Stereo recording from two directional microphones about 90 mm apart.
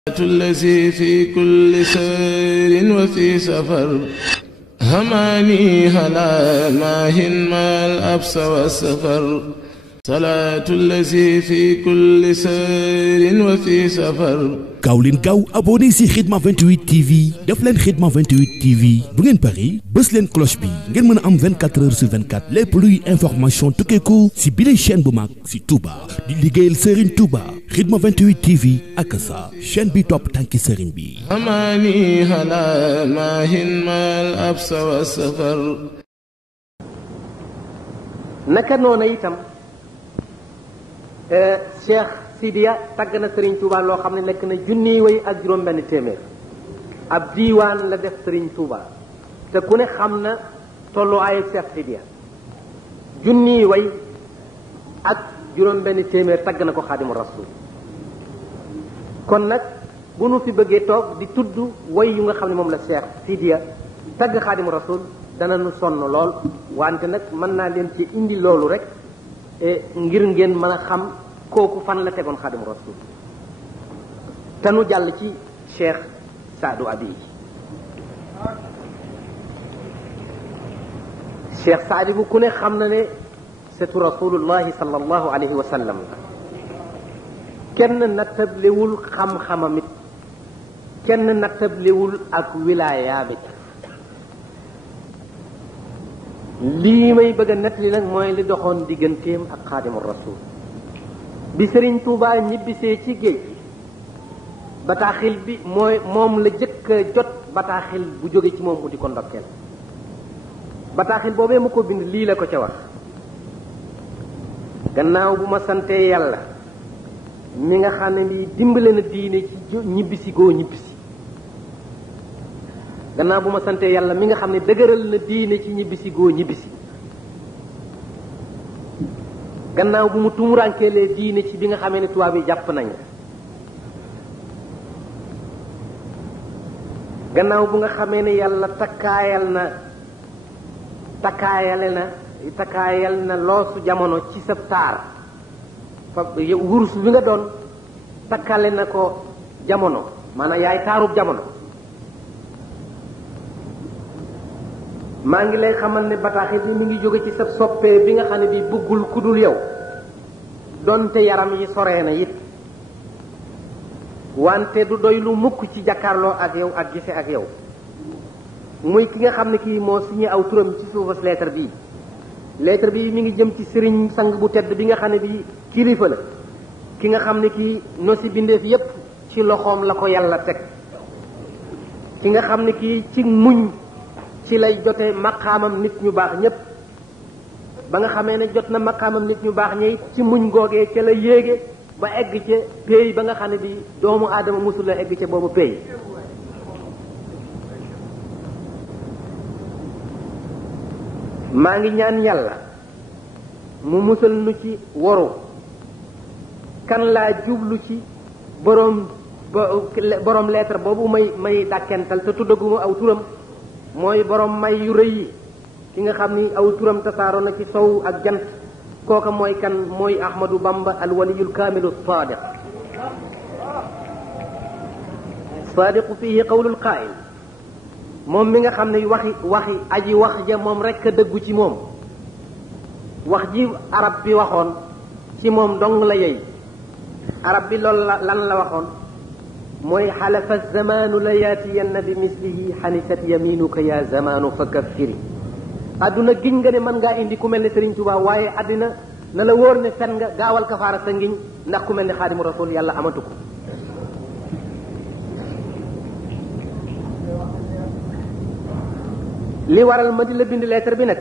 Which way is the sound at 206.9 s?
25° right (ahead or behind).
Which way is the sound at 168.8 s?
35° right (ahead or behind).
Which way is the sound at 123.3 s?
30° right (ahead or behind).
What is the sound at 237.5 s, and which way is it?
A man's voice, 35° right (ahead or behind).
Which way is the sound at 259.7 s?
35° right (ahead or behind).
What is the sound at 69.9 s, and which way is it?
A man's voice, 25° right (ahead or behind).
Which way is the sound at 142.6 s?
30° right (ahead or behind).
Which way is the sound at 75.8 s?
30° right (ahead or behind).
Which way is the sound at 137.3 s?
30° right (ahead or behind).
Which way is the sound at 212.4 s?
20° right (ahead or behind).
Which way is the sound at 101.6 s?
30° right (ahead or behind).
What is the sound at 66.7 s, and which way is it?
A man's voice, 30° right (ahead or behind).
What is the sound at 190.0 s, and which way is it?
A man's voice, 40° right (ahead or behind).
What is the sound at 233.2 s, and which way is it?
A man's voice, 25° right (ahead or behind).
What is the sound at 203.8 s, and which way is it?
A man's voice, 35° right (ahead or behind).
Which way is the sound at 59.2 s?
35° right (ahead or behind).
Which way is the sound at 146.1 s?
35° right (ahead or behind).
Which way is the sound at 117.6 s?
35° right (ahead or behind).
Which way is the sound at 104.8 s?
40° right (ahead or behind).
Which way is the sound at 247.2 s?
30° right (ahead or behind).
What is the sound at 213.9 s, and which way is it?
A man's voice, 30° right (ahead or behind).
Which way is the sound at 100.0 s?
25° right (ahead or behind).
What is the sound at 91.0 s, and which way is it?
A man's voice, 35° right (ahead or behind).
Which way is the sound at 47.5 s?
35° right (ahead or behind).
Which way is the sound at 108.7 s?
30° right (ahead or behind).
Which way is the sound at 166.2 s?
40° right (ahead or behind).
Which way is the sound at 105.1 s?
25° right (ahead or behind).